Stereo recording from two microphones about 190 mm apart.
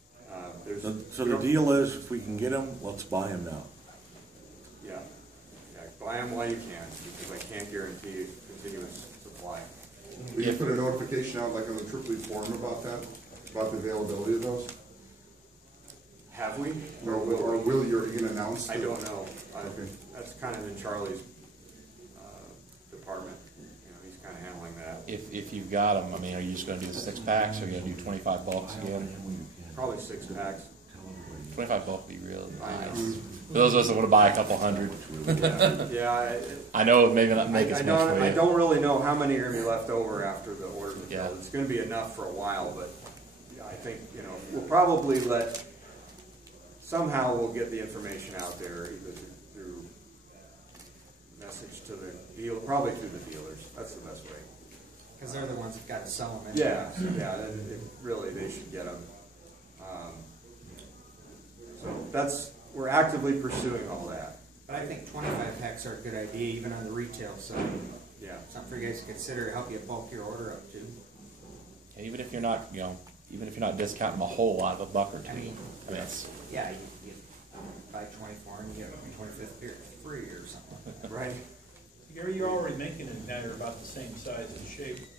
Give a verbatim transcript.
Uh, there's so, so the deal is, if we can get them, let's buy them now. Yeah, yeah, buy them while you can, because I can't guarantee continuous supply. Will you put a notification out, like on the Tripoli forum, about that, about the availability of those? Have we? Or will, or will you, are you going to announce? I don't know. I, okay. That's kind of in Charlie's uh, department. You know, he's kind of handling that. If if you've got them, I mean, are you just going to do the six packs, or are you going to do twenty-five bulks again? Probably six packs. twenty-five bulk would be really nice. For those of us that want to buy a couple hundred. Yeah, yeah it, I know maybe not make as much for you. I don't really know how many are going to be left over after the order is yeah. filled. It's going to be enough for a while, but yeah, I think, you know, we'll probably let, somehow we'll get the information out there, either through message to the dealer, probably through the dealers. That's the best way. Because they're the ones that got to sell them. Anyway. Yeah, so yeah, it, it really, they should get them. Um, so that's, we're actively pursuing all that. But I think twenty-five packs are a good idea, even on the retail side. Yeah. Something for you guys to consider to help you bulk your order up too. And even if you're not, you know, even if you're not discounting a whole lot of a buck or two. I mean, I mean it's, yeah, you, you buy twenty-four and you get a twenty-fifth beer free or something. Right. Gary, you're already making it now. You're about the same size and shape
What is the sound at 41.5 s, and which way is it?
A man's voice, 15° right (ahead or behind).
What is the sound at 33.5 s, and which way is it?
Speech, 45° right (ahead or behind).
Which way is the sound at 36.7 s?
45° right (ahead or behind).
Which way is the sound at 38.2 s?
10° right (ahead or behind).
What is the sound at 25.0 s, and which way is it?
Speech, 45° right (ahead or behind).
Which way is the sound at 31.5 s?
45° right (ahead or behind).